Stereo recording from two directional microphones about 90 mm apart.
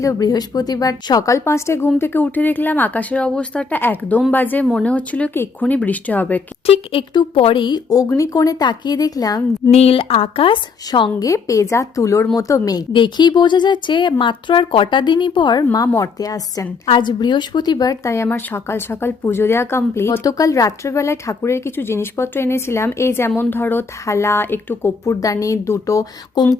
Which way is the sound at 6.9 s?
90° left.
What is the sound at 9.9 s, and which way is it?
A woman's voice, 90° left.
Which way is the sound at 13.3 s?
55° left (ahead or behind).